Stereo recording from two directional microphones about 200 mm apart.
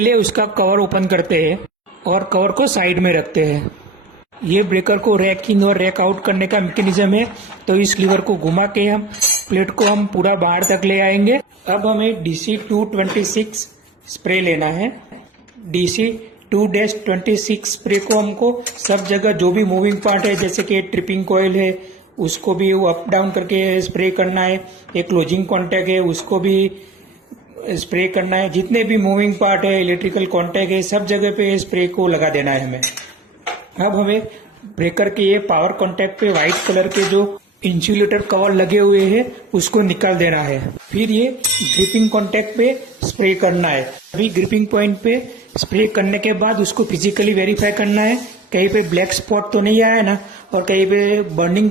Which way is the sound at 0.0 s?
45° right (ahead or behind).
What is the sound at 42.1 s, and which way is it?
Speech, 35° right (ahead or behind).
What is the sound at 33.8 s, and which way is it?
Speech, 40° right (ahead or behind).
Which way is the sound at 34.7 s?
40° right (ahead or behind).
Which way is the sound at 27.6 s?
40° right (ahead or behind).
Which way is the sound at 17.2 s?
40° right (ahead or behind).